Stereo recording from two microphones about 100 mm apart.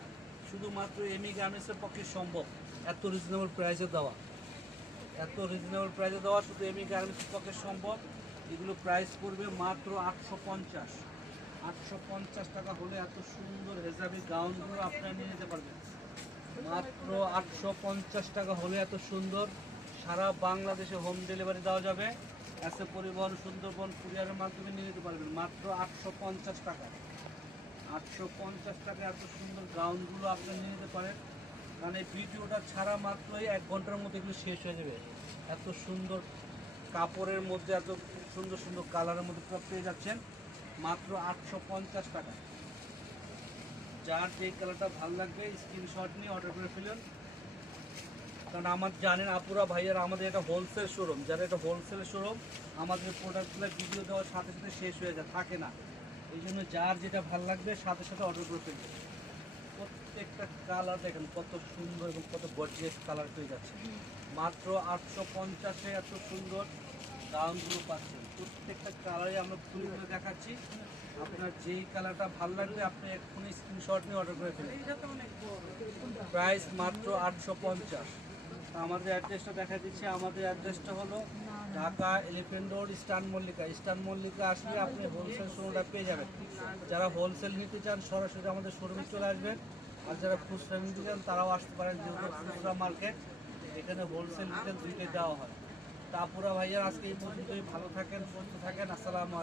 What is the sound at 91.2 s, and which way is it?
Speech, 35° right (ahead or behind).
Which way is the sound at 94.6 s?
25° right (ahead or behind).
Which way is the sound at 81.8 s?
20° right (ahead or behind).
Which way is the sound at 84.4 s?
40° right (ahead or behind).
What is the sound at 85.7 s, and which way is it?
Speech, 30° right (ahead or behind).